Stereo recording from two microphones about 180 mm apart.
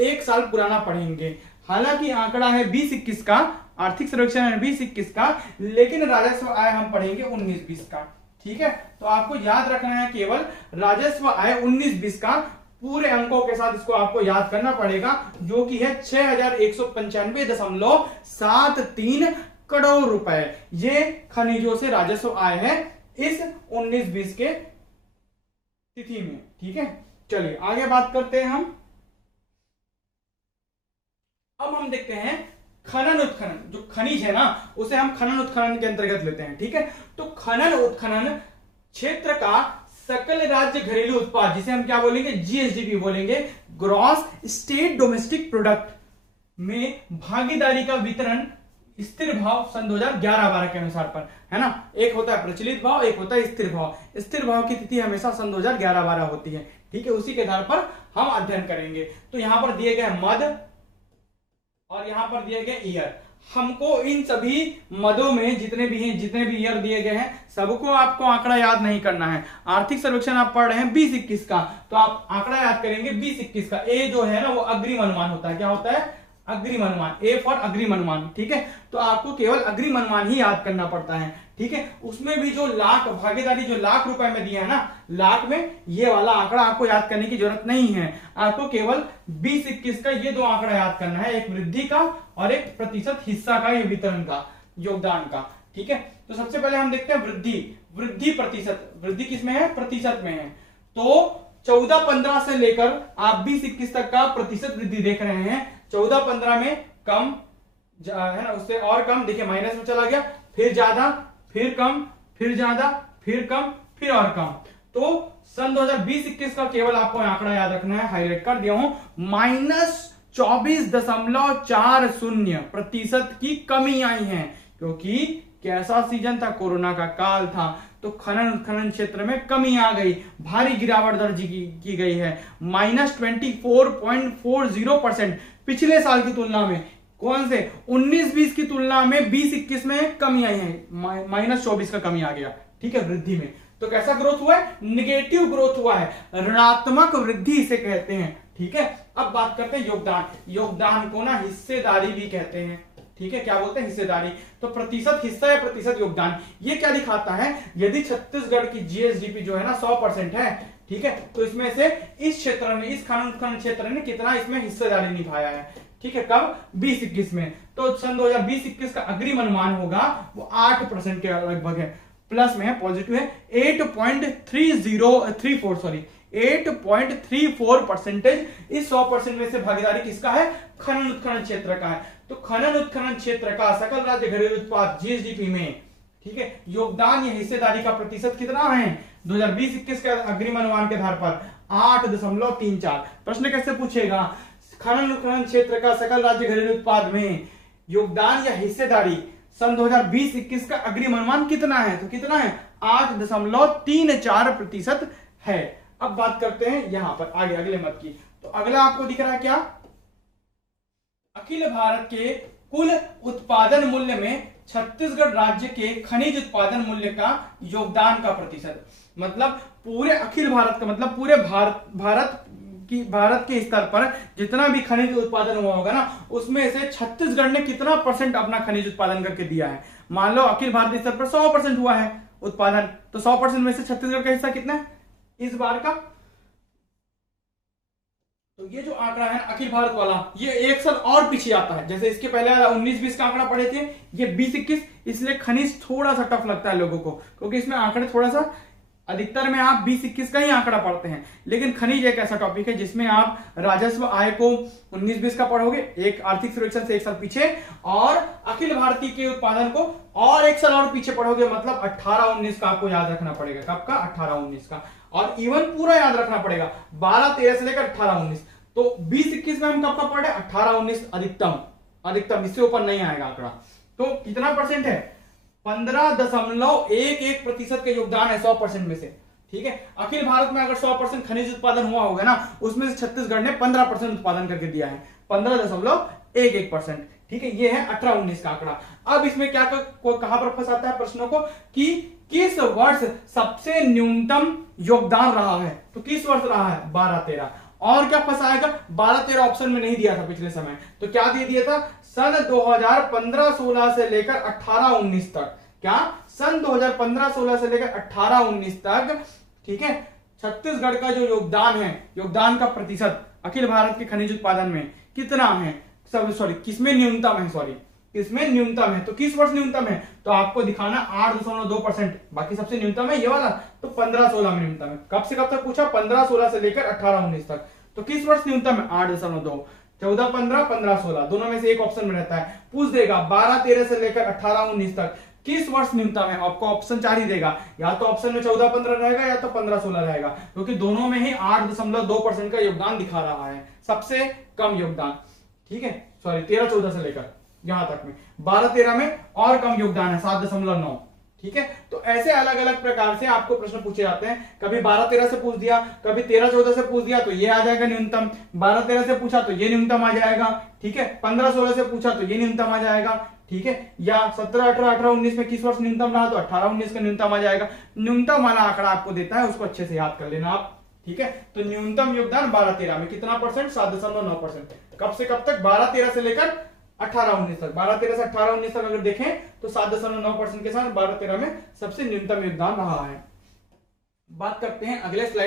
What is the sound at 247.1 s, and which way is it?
A man's voice, 10° left (ahead or behind).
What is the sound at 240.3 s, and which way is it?
Speech, 35° left (ahead or behind).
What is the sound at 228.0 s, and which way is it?
Speech, 10° left (ahead or behind).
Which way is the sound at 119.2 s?
Centre (ahead or behind).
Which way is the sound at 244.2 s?
5° left (ahead or behind).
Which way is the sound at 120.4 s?
10° left (ahead or behind).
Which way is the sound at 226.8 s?
25° left (ahead or behind).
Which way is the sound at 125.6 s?
10° left (ahead or behind).